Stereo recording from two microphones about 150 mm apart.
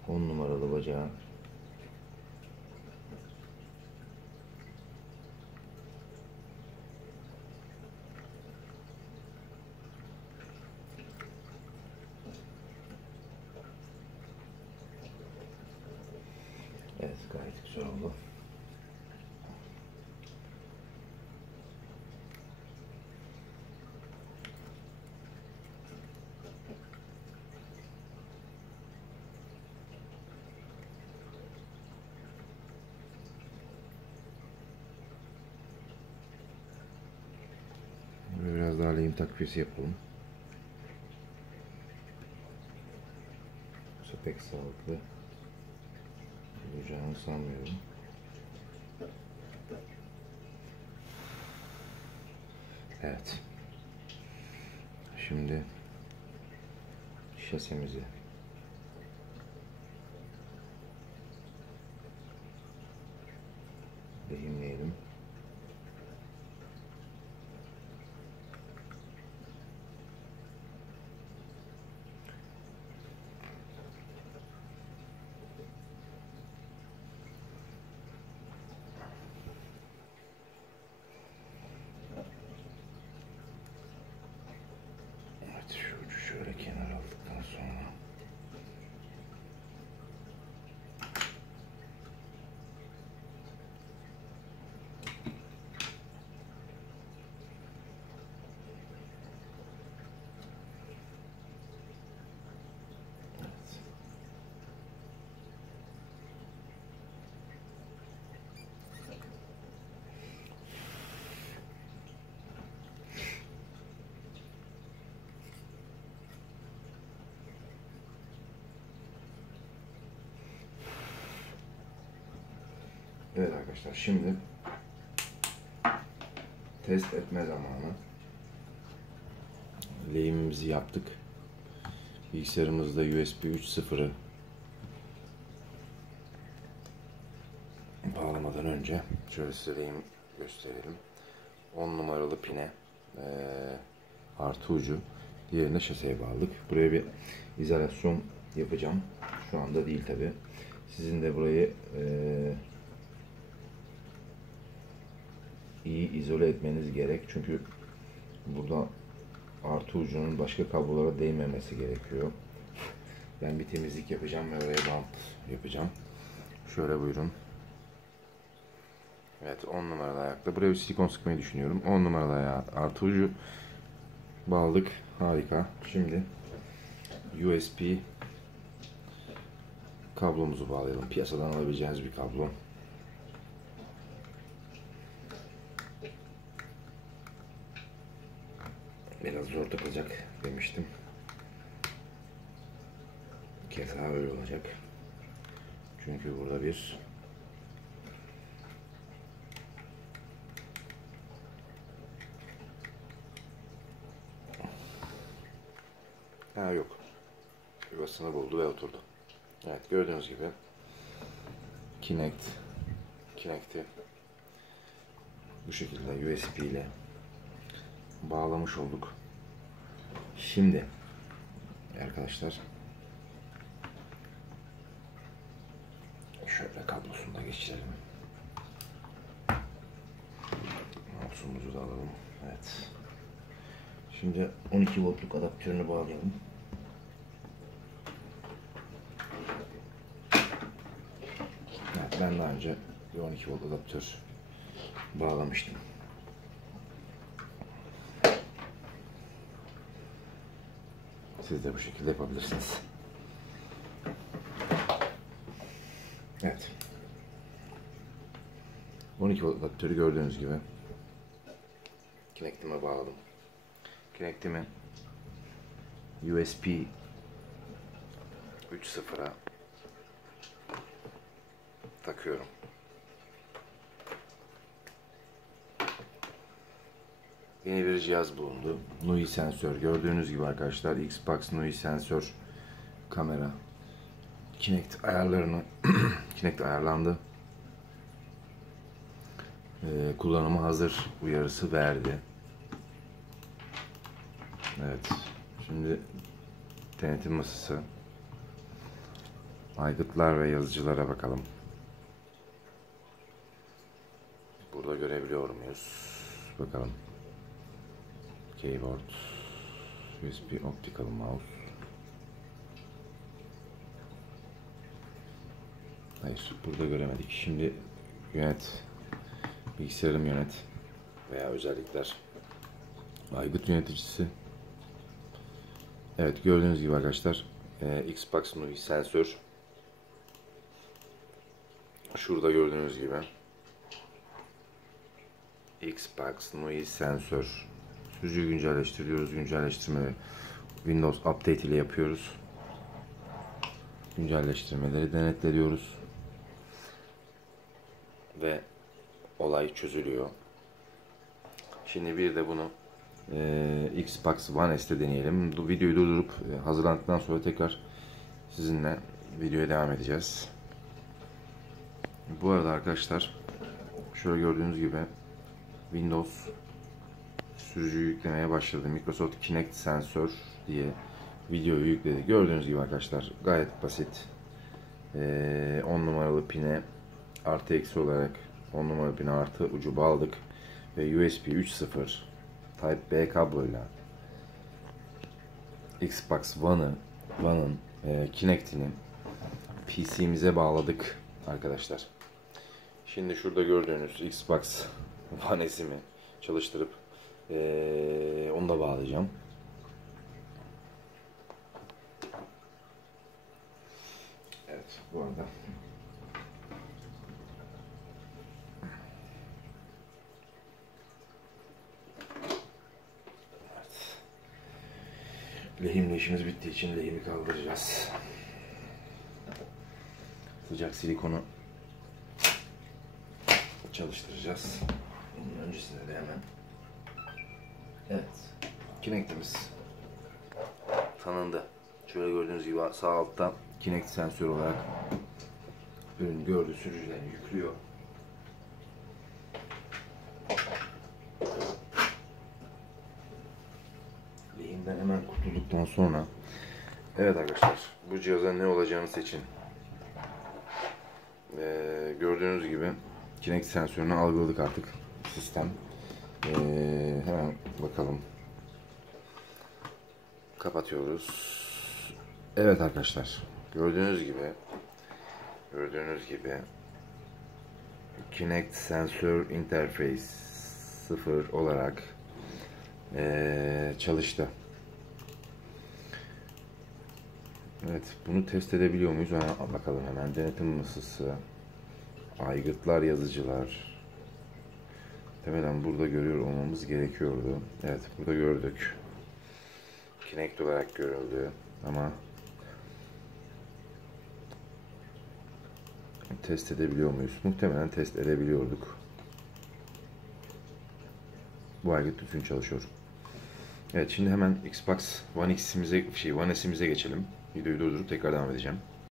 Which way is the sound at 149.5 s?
70° right (ahead or behind).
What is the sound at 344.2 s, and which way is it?
Speech, 35° right (ahead or behind).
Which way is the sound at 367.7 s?
25° right (ahead or behind).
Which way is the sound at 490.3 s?
15° right (ahead or behind).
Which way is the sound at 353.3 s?
45° right (ahead or behind).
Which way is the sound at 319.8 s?
40° right (ahead or behind).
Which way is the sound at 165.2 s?
55° right (ahead or behind).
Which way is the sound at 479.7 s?
25° right (ahead or behind).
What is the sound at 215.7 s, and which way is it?
Speech, 50° right (ahead or behind).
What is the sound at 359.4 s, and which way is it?
Speech, 20° right (ahead or behind).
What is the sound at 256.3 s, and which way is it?
Speech, 60° right (ahead or behind).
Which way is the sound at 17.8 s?
40° right (ahead or behind).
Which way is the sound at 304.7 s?
30° right (ahead or behind).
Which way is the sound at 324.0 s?
35° right (ahead or behind).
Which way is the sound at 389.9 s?
25° right (ahead or behind).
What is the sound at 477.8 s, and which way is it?
Speech, 15° right (ahead or behind).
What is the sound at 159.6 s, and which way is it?
Speech, 50° right (ahead or behind).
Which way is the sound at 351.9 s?
20° right (ahead or behind).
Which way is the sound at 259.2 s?
40° right (ahead or behind).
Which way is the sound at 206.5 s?
45° right (ahead or behind).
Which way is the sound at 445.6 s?
60° right (ahead or behind).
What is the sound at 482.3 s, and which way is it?
Speech, 10° right (ahead or behind).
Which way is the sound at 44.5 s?
65° right (ahead or behind).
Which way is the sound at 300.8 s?
15° right (ahead or behind).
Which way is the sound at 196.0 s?
60° right (ahead or behind).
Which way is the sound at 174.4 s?
45° right (ahead or behind).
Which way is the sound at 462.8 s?
30° right (ahead or behind).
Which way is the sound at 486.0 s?
15° right (ahead or behind).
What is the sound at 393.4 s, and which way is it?
Speech, 40° right (ahead or behind).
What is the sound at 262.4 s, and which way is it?
Speech, 65° right (ahead or behind).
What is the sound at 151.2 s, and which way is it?
Speech, 55° right (ahead or behind).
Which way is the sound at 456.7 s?
25° right (ahead or behind).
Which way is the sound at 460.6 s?
25° right (ahead or behind).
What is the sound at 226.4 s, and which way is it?
Speech, 45° right (ahead or behind).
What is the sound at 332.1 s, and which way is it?
Speech, 45° right (ahead or behind).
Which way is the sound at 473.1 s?
15° right (ahead or behind).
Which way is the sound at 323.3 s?
35° right (ahead or behind).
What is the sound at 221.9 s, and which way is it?
Speech, 65° right (ahead or behind).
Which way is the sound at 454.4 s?
30° right (ahead or behind).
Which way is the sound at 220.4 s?
55° right (ahead or behind).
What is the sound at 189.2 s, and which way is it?
Speech, 75° right (ahead or behind).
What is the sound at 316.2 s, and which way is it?
Speech, 35° right (ahead or behind).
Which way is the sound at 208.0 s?
45° right (ahead or behind).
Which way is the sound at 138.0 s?
55° right (ahead or behind).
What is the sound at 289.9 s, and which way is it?
Speech, 35° right (ahead or behind).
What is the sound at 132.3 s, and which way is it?
Speech, 40° right (ahead or behind).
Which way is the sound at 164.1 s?
90° right.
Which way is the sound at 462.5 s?
35° right (ahead or behind).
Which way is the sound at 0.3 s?
50° right (ahead or behind).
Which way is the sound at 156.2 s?
55° right (ahead or behind).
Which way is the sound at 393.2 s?
35° right (ahead or behind).